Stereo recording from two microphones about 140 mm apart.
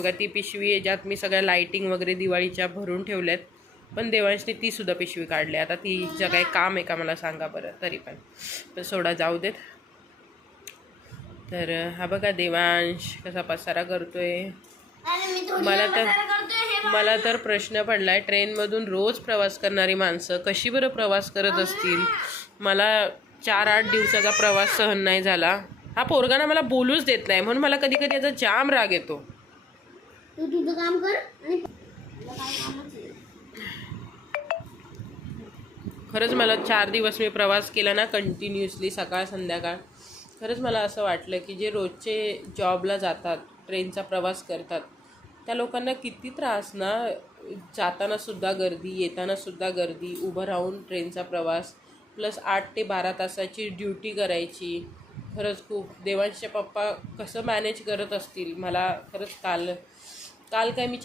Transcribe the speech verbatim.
बघा ती पिशवी ज्यात मी सगळ्या लाइटिंग वगैरे दिवाळीच्या भरून ठेवल्यात, पण देवांशने ती सुद्धा पिशवी काढली. आता तीचं काही काम आहे का मला सांगा बरं. तरी पण पण सोडा जाऊ देत. तर हा बघा देवांश कसा पसारा करतोय. मला तर मला तर प्रश्न पडला आहे, ट्रेनमधून रोज प्रवास करणारी माणसं कशी बरं प्रवास करत असतील. मला चार आठ दिवसाचा प्रवास सहन नाही झाला. हा पोरगाना मला बोलूच देत नाही, म्हणून मला कधी कधी याचा जाम राग येतो. तू तुझं काम कर. खरंच मला चार दिवस मी प्रवास केला ना कंटिन्युअसली, सकाळ संध्याकाळ. खरंच मला असं वाटलं की जे रोजचे जॉबला जातात, ट्रेनचा प्रवास करतात, त्या लोकांना किती त्रास ना. जातानासुद्धा गर्दी, येतानासुद्धा गर्दी, उभं राहून ट्रेनचा प्रवास, प्लस आठ ते बारा तासाची ड्युटी करायची. खरंच खूप. देवांशचे पप्पा कसं मॅनेज करत असतील. मला खरंच काल काल काय मी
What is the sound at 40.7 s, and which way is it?
Speech, centre (ahead or behind).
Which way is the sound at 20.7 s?
40° right (ahead or behind).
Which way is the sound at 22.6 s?
10° right (ahead or behind).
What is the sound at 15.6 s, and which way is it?
Speech, 15° right (ahead or behind).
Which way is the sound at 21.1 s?
25° right (ahead or behind).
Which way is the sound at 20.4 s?
20° right (ahead or behind).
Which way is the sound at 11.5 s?
15° right (ahead or behind).